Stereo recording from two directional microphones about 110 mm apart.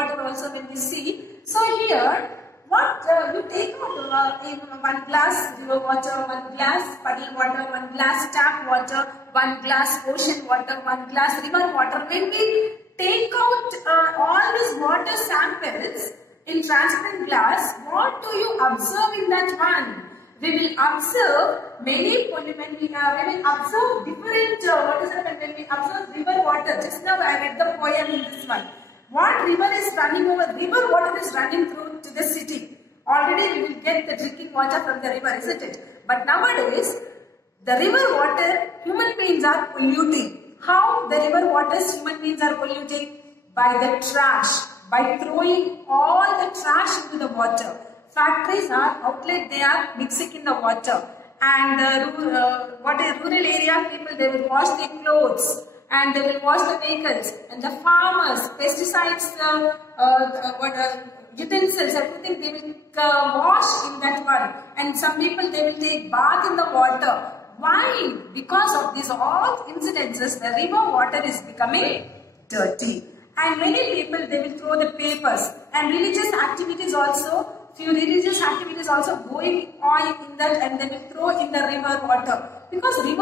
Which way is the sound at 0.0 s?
25° left (ahead or behind).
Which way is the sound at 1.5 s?
25° left (ahead or behind).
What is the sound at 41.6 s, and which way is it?
A woman's voice, 20° left (ahead or behind).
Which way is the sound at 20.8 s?
25° left (ahead or behind).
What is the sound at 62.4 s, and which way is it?
A woman's voice, 20° left (ahead or behind).